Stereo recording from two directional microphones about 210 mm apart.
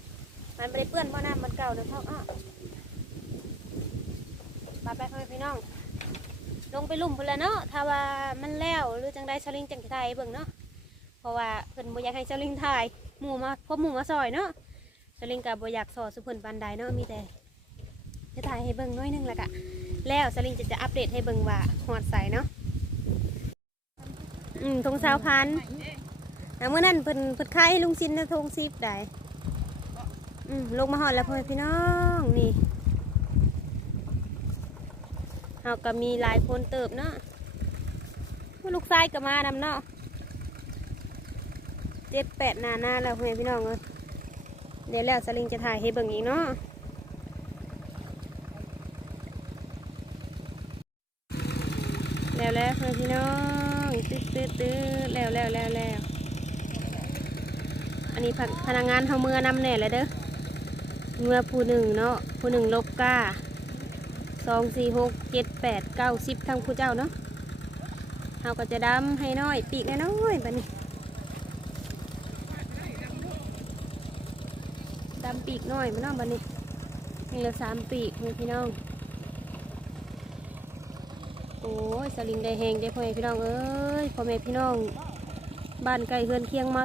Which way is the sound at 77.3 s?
5° right (ahead or behind).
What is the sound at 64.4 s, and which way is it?
Speech, 5° right (ahead or behind).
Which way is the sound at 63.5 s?
50° left (ahead or behind).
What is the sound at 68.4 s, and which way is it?
Speech, 5° right (ahead or behind).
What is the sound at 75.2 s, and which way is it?
Speech, 10° right (ahead or behind).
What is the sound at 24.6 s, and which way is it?
Speech, 5° left (ahead or behind).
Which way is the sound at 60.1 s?
55° left (ahead or behind).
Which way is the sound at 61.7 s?
50° left (ahead or behind).